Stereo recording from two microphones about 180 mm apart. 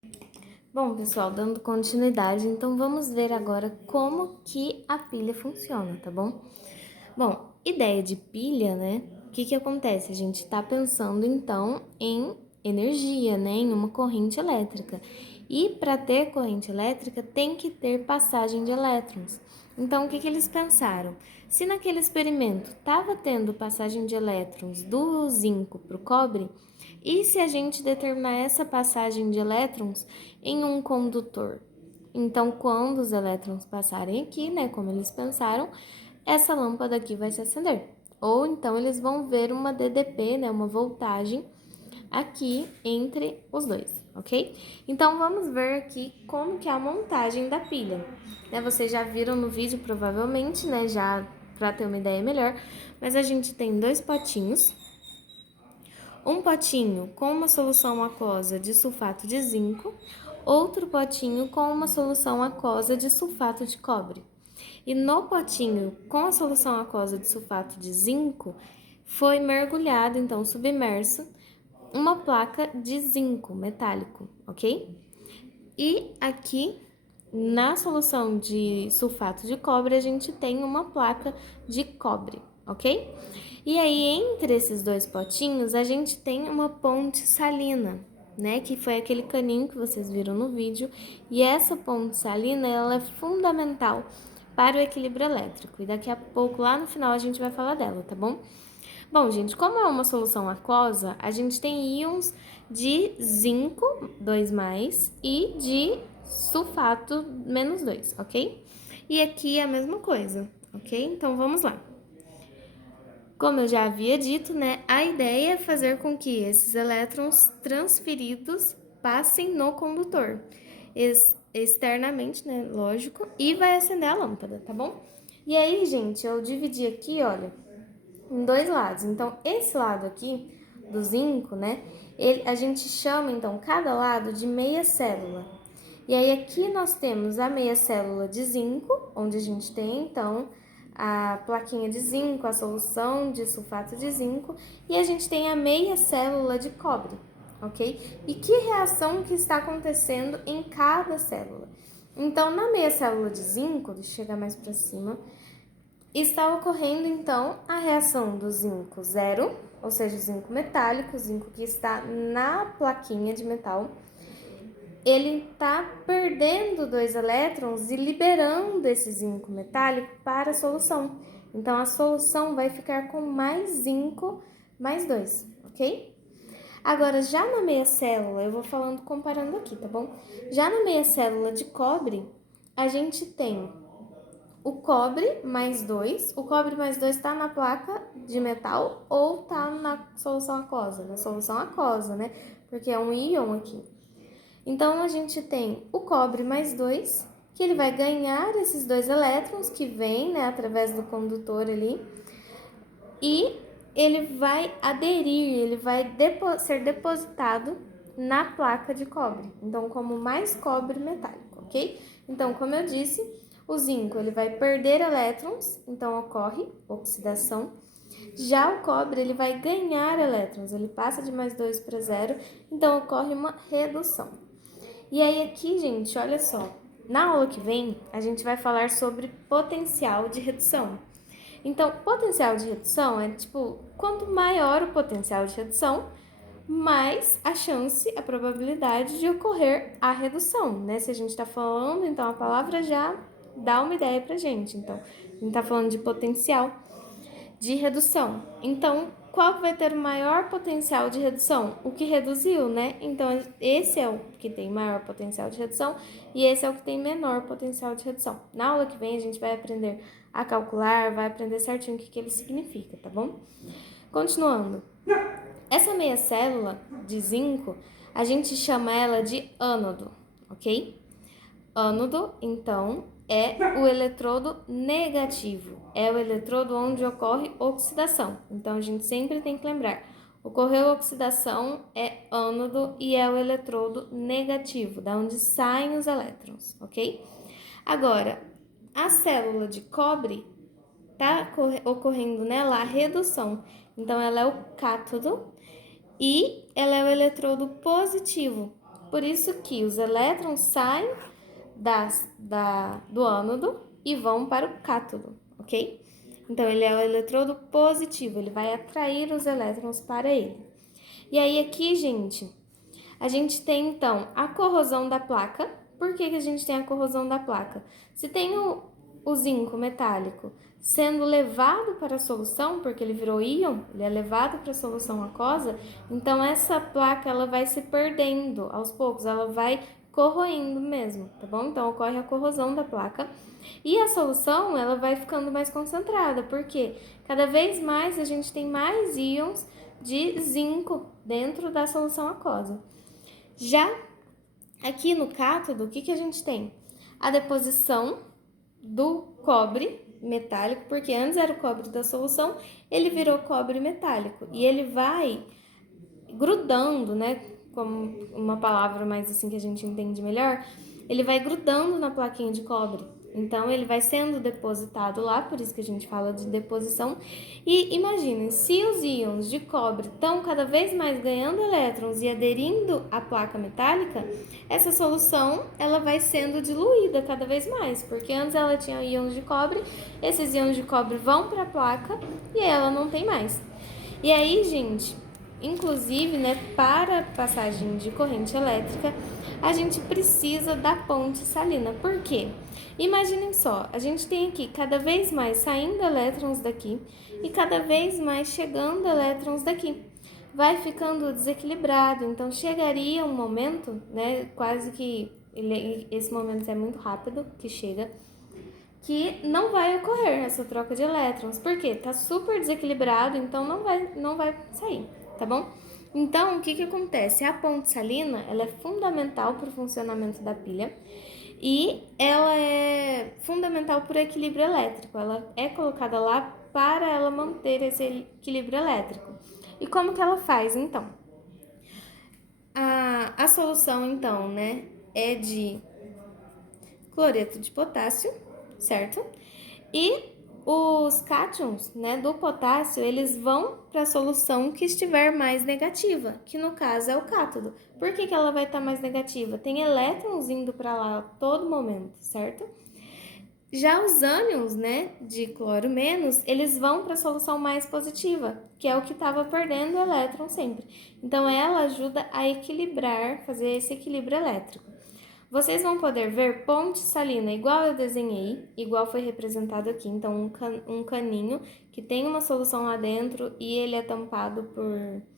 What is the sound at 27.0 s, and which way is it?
A woman's voice, 40° left (ahead or behind).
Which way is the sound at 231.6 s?
30° left (ahead or behind).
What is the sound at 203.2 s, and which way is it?
A woman's voice, 30° left (ahead or behind).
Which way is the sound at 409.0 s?
40° left (ahead or behind).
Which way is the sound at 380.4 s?
30° left (ahead or behind).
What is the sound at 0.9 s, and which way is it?
A woman's voice, 25° left (ahead or behind).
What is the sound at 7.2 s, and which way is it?
A woman's voice, 40° left (ahead or behind).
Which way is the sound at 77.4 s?
30° left (ahead or behind).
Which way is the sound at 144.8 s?
25° left (ahead or behind).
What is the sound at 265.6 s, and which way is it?
A woman's voice, 30° left (ahead or behind).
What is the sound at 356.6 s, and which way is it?
A woman's voice, 30° left (ahead or behind).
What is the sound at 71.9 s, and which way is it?
Speech, 30° left (ahead or behind).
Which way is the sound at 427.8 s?
30° left (ahead or behind).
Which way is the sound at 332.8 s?
25° left (ahead or behind).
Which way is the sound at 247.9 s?
30° left (ahead or behind).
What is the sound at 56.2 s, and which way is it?
A woman's voice, 40° left (ahead or behind).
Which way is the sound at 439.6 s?
35° left (ahead or behind).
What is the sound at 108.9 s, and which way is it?
A woman's voice, 45° left (ahead or behind).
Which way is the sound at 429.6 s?
15° left (ahead or behind).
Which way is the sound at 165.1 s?
25° left (ahead or behind).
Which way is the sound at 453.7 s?
60° left (ahead or behind).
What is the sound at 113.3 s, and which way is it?
A woman's voice, 30° left (ahead or behind).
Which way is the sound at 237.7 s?
35° left (ahead or behind).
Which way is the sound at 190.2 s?
25° left (ahead or behind).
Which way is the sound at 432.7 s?
55° left (ahead or behind).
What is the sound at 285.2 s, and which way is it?
A woman's voice, 30° left (ahead or behind).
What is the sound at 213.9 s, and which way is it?
A woman's voice, 25° left (ahead or behind).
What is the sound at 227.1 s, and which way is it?
A woman's voice, 25° left (ahead or behind).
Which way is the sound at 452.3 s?
35° left (ahead or behind).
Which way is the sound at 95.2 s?
30° left (ahead or behind).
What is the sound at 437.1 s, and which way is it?
A woman's voice, 50° left (ahead or behind).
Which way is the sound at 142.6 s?
15° left (ahead or behind).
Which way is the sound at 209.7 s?
20° left (ahead or behind).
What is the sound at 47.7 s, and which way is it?
A woman's voice, 25° left (ahead or behind).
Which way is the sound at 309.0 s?
25° left (ahead or behind).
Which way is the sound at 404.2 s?
30° left (ahead or behind).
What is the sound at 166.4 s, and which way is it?
A woman's voice, 20° left (ahead or behind).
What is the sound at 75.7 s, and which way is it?
A woman's voice, 50° left (ahead or behind).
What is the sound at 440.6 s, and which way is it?
A woman's voice, 35° left (ahead or behind).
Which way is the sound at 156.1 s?
30° left (ahead or behind).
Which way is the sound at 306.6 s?
40° left (ahead or behind).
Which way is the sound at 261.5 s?
25° left (ahead or behind).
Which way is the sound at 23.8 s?
30° left (ahead or behind).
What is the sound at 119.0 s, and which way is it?
A woman's voice, 50° left (ahead or behind).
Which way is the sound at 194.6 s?
25° left (ahead or behind).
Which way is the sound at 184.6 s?
20° left (ahead or behind).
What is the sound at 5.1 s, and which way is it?
A woman's voice, 10° left (ahead or behind).